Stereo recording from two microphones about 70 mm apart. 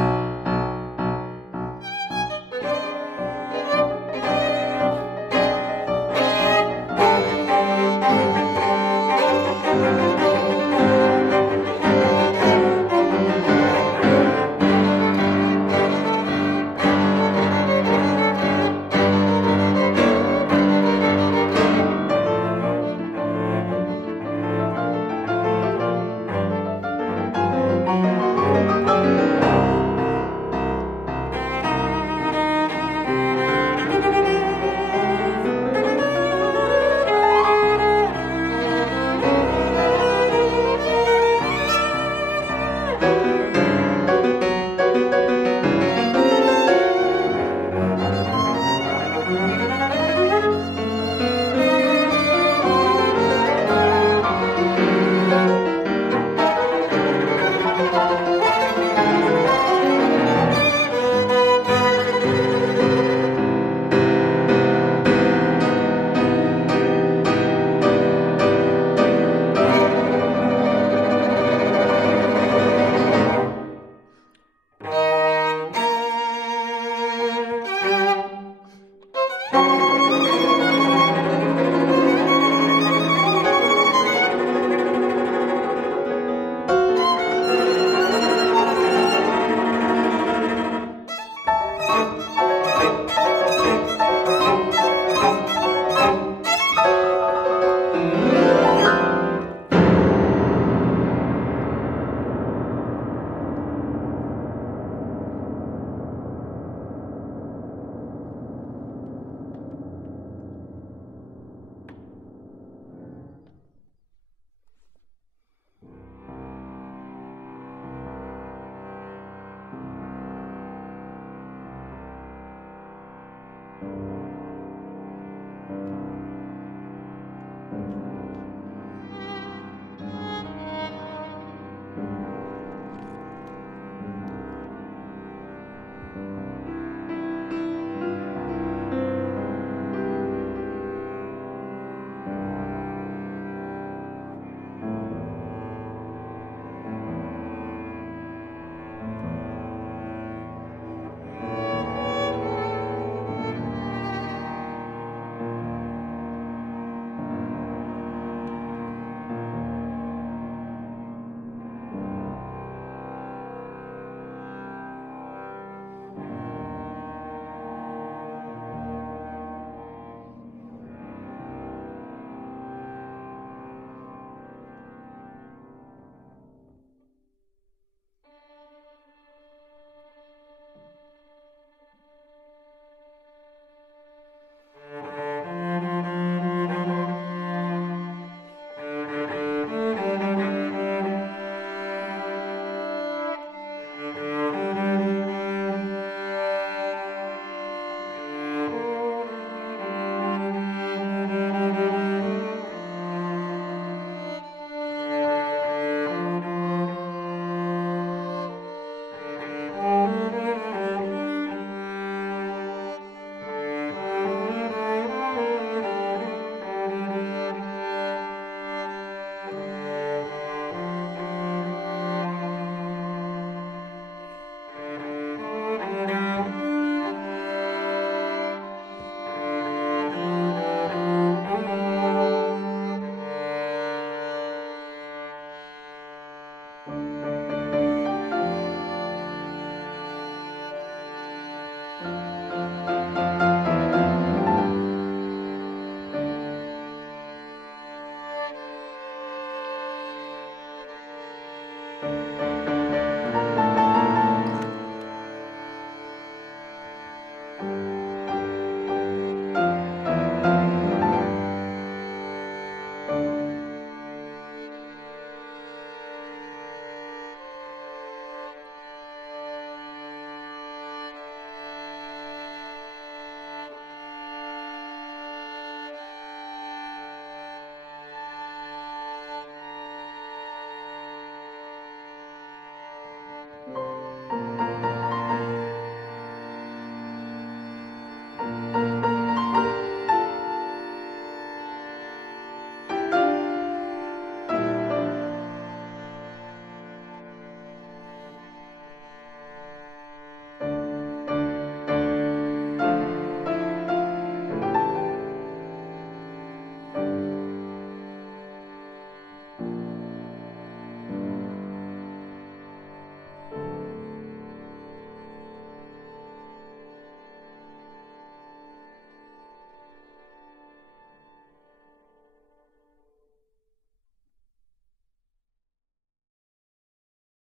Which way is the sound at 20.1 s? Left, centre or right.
Left.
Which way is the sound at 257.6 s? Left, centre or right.
Left.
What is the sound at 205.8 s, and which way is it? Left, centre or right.
Cello, right.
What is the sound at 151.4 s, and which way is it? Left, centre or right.
Music, right.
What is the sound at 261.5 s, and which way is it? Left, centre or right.
Music, left.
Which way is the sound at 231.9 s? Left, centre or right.
Left.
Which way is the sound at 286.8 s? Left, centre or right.
Left.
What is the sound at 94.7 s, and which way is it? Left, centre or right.
Music, left.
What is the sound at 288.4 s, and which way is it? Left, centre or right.
Music, centre.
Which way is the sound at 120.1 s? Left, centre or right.
Right.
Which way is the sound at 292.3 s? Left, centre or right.
Left.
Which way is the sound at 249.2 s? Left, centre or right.
Left.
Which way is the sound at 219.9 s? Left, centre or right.
Right.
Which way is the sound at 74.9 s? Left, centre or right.
Left.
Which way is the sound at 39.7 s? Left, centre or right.
Right.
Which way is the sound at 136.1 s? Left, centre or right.
Right.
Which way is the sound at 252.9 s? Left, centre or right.
Centre.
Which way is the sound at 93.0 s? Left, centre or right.
Left.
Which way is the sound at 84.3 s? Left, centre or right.
Right.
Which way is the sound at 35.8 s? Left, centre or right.
Right.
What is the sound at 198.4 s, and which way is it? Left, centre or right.
Cello, right.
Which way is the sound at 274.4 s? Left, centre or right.
Left.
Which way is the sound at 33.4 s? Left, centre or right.
Right.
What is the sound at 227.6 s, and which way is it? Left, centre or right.
Music, left.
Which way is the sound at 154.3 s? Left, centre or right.
Right.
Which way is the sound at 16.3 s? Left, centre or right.
Right.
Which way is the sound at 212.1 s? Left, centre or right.
Right.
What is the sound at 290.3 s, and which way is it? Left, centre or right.
Music, left.